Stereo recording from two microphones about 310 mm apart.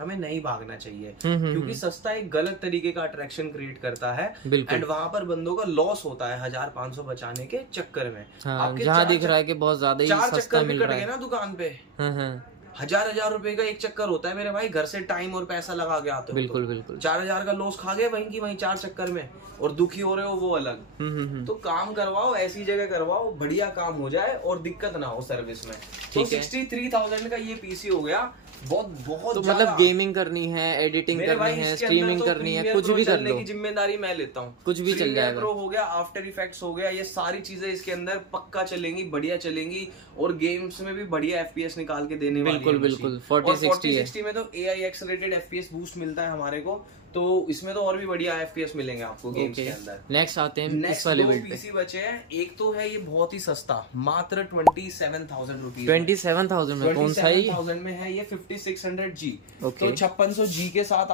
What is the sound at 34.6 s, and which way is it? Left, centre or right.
Speech, centre.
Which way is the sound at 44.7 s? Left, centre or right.
Centre.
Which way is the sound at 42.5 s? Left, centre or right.
Centre.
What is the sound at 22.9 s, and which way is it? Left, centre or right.
A man's voice, centre.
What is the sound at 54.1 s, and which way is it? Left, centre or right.
Speech, left.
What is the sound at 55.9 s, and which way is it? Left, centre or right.
Speech, centre.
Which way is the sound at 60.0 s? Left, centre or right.
Left.